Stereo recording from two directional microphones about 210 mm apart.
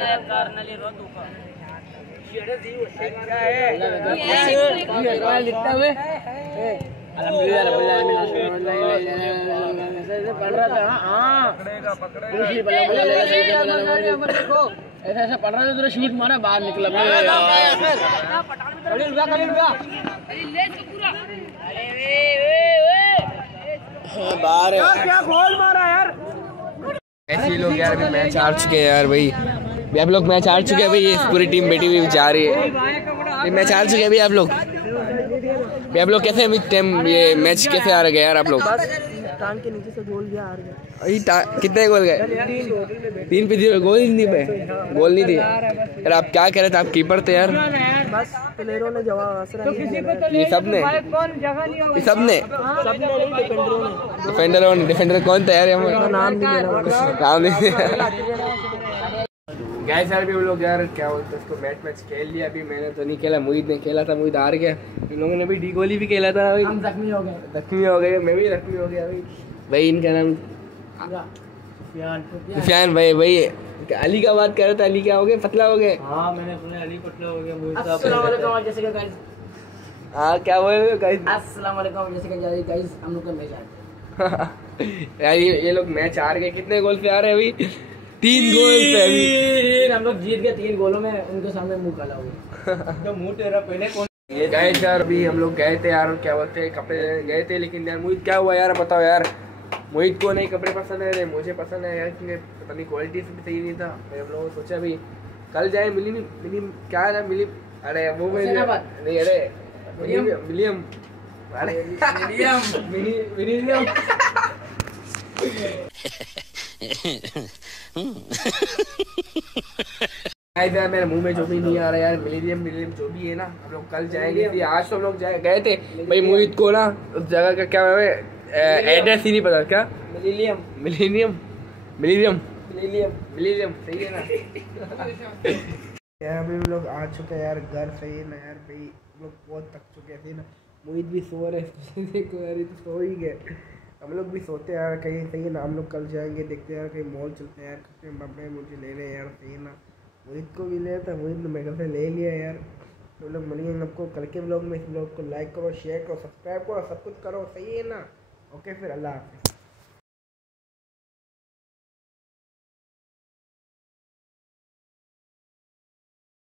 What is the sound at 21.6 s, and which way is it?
Run, 40° left (ahead or behind).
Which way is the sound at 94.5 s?
15° right (ahead or behind).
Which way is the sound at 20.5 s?
35° left (ahead or behind).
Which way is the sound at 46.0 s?
30° left (ahead or behind).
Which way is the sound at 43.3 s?
40° left (ahead or behind).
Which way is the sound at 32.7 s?
45° left (ahead or behind).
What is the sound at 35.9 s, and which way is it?
Speech, 25° left (ahead or behind).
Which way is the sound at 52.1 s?
35° left (ahead or behind).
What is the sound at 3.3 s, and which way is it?
Speech, 50° right (ahead or behind).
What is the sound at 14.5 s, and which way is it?
Speech, 50° right (ahead or behind).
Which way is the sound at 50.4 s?
15° left (ahead or behind).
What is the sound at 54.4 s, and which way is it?
Speech, 30° left (ahead or behind).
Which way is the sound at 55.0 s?
20° left (ahead or behind).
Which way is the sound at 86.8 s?
30° left (ahead or behind).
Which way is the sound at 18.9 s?
50° right (ahead or behind).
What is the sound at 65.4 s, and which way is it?
Speech, 15° right (ahead or behind).